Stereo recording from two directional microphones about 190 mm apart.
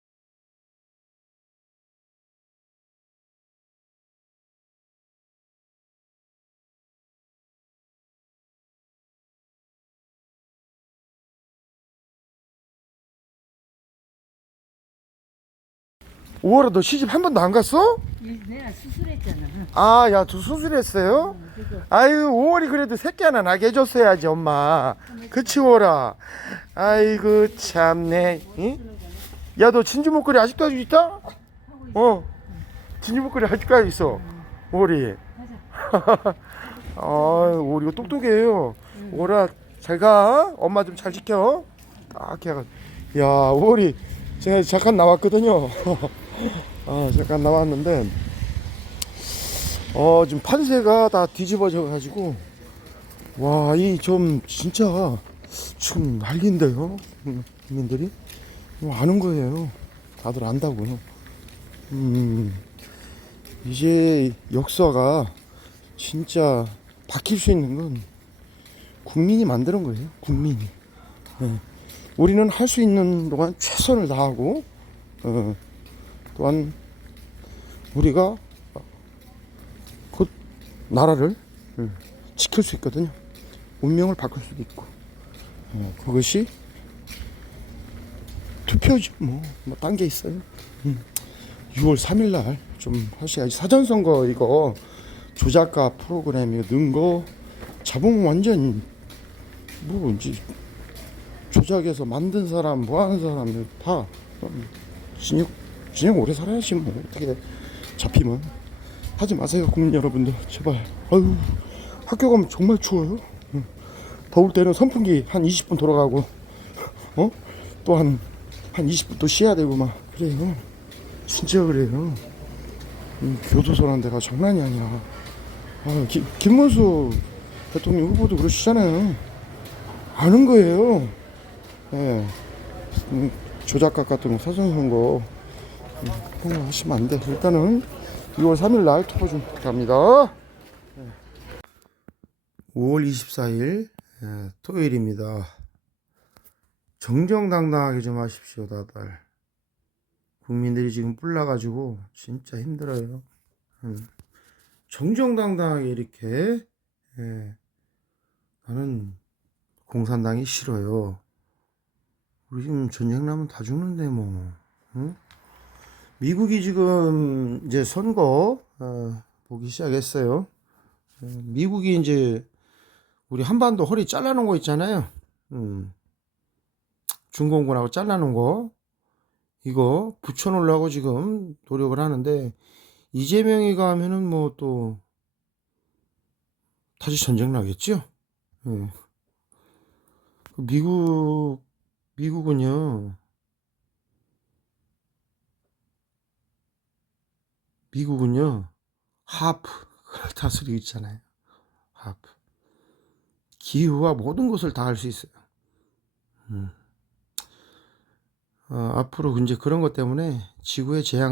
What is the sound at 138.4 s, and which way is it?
Speech, 30° left (ahead or behind).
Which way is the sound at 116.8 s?
35° left (ahead or behind).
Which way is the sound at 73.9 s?
25° left (ahead or behind).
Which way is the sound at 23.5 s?
Centre (ahead or behind).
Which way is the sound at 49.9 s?
25° left (ahead or behind).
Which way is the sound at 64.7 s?
40° left (ahead or behind).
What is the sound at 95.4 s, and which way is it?
Speech, 45° left (ahead or behind).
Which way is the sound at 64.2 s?
20° left (ahead or behind).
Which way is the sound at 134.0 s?
50° left (ahead or behind).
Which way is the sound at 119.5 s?
35° left (ahead or behind).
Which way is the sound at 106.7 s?
35° left (ahead or behind).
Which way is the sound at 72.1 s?
25° left (ahead or behind).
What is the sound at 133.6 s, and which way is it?
Speech, 30° left (ahead or behind).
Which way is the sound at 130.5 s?
45° left (ahead or behind).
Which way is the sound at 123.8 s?
30° left (ahead or behind).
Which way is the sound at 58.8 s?
25° left (ahead or behind).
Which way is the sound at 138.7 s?
20° left (ahead or behind).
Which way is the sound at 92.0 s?
35° left (ahead or behind).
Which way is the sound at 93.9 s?
25° left (ahead or behind).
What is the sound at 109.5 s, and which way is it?
A man's voice, 35° left (ahead or behind).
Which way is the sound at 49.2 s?
25° left (ahead or behind).